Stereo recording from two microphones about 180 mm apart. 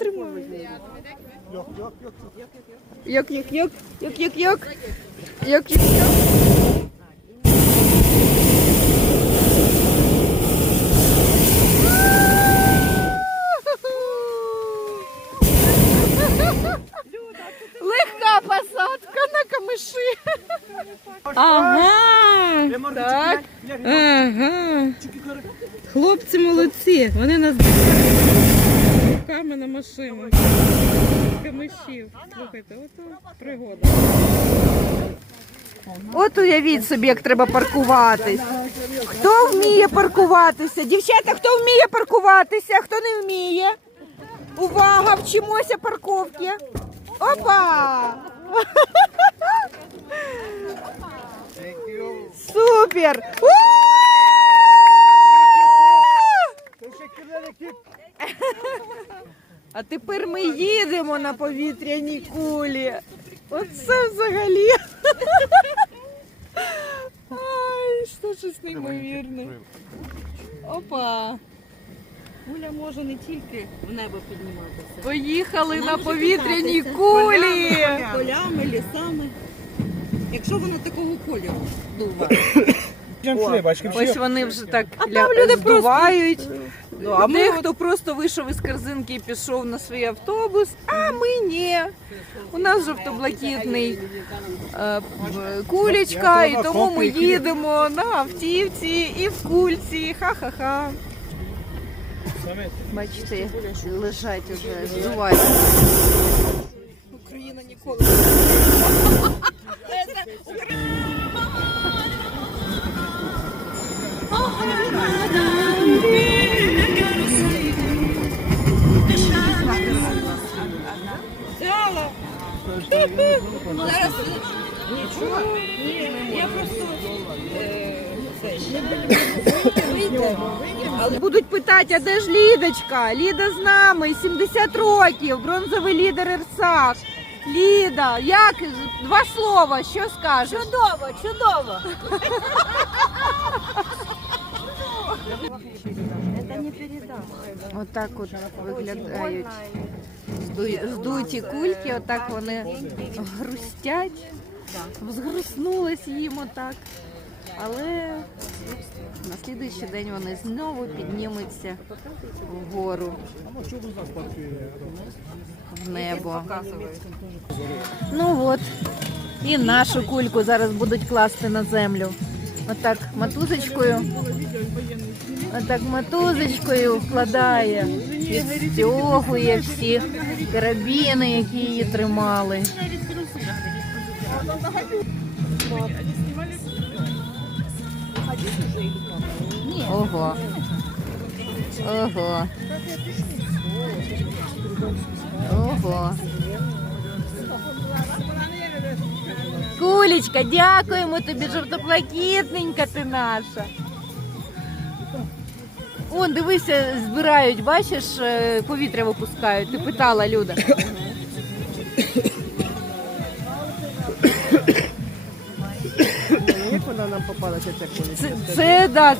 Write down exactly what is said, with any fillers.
Тримай. Yok yok yok. Yok yok yok. Yok yok yok. Yok yok yok. Легка посадка на камиші. Ага. Так. Ага. Хлопці молодці. Вони нас руками на машину. Камишів. Слухайте, ото пригода. От уявіть собі, як треба паркуватись. Хто вміє паркуватися? Дівчата, хто вміє паркуватися? Хто не вміє? Увага, вчимося парковки. Опа! Супер! А тепер ми їдемо на повітряній кулі. Оце взагалі. Ай, що щось неймовірне. Опа. Куля може не тільки в небо підніматися. Поїхали вона на повітряній кулі. Полями, полями, лісами. Якщо вона такого кольору здуває. Ось вони вже так здувають. Ну, а дехто просто вийшов із корзинки і пішов на свій автобус, а ми ні. У нас жовто-блакитний е, кулечка, і тому ми їдемо на автівці і в кульці. Ха-ха-ха. Бачите, лежать уже, здувають. Україна ніколи зараз нічого. Ні, я просто але будуть питати, а де ж Лідочка? Ліда з нами, сімдесят років, бронзовий лідер РСАК. Ліда, як? Два слова, що скажеш? Чудово, чудово. Отак от виглядають здуті кульки, отак вони грустять. Згруснулось їм отак. Але на слідуючий день вони знову піднімуться вгору, в небо. Ну от, і нашу кульку зараз будуть класти на землю. Отак мотузочкою, отак мотузочкою вкладає, відстягує всі карабіни, які її тримали. Ого. Ого. Ого. Кулечка, дякуємо тобі, жовто-блакитненька ти наша. Вон, дивися, збирають, бачиш, повітря випускають. Ти питала, Люда. Як вона нам попалася ця кулечка? Це, це, да,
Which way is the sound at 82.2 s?
35° right (ahead or behind).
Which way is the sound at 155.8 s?
20° left (ahead or behind).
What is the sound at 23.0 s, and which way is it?
Speech, 5° left (ahead or behind).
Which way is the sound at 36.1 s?
5° left (ahead or behind).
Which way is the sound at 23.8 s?
65° left (ahead or behind).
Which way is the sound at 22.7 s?
Centre (ahead or behind).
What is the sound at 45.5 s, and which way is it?
A child's voice, 15° left (ahead or behind).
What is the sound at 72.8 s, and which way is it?
Speech, 40° left (ahead or behind).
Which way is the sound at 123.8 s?
50° left (ahead or behind).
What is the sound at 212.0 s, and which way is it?
Cough, 65° left (ahead or behind).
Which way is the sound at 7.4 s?
40° left (ahead or behind).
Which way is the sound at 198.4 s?
70° left (ahead or behind).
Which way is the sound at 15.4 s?
40° left (ahead or behind).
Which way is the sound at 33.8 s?
25° right (ahead or behind).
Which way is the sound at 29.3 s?
70° left (ahead or behind).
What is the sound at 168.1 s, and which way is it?
A woman's voice, 20° left (ahead or behind).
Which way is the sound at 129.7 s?
50° left (ahead or behind).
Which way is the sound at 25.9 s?
75° left (ahead or behind).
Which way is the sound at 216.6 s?
20° right (ahead or behind).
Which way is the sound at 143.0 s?
20° left (ahead or behind).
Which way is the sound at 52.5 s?
5° right (ahead or behind).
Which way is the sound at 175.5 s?
15° left (ahead or behind).